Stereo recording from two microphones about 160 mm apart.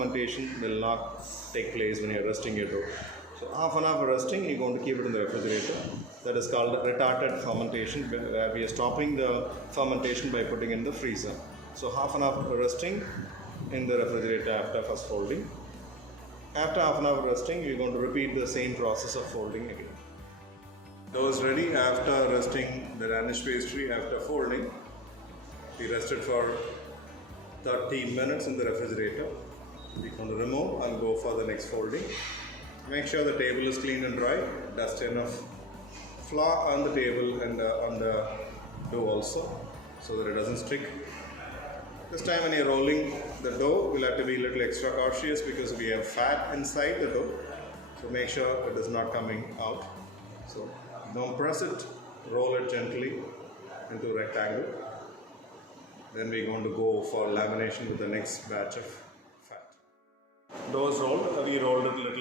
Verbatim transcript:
Fermentation will not take place when you are resting your dough. So half an hour resting, you're going to keep it in the refrigerator. That is called retarded fermentation, where we are stopping the fermentation by putting in the freezer. So half an hour resting in the refrigerator after first folding. After half an hour resting, you're going to repeat the same process of folding again. Dough is ready after resting the Danish pastry after folding. We rested for thirty minutes in the refrigerator. We're going to remove and go for the next folding. Make sure the table is clean and dry. Dust enough flour on the table and uh, on the dough also, so that it doesn't stick. This time when you're rolling the dough, we'll have to be a little extra cautious because we have fat inside the dough. So make sure it is not coming out. So don't press it, roll it gently into a rectangle. Then we're going to go for lamination with the next batch of fat. Dough is rolled, we rolled it a little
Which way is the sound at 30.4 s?
65° left (ahead or behind).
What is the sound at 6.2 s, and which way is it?
Speech, 45° right (ahead or behind).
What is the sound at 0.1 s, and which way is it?
Speech, 45° right (ahead or behind).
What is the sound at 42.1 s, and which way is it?
Speech, 70° left (ahead or behind).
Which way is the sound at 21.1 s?
65° left (ahead or behind).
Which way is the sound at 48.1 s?
65° left (ahead or behind).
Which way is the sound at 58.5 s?
60° left (ahead or behind).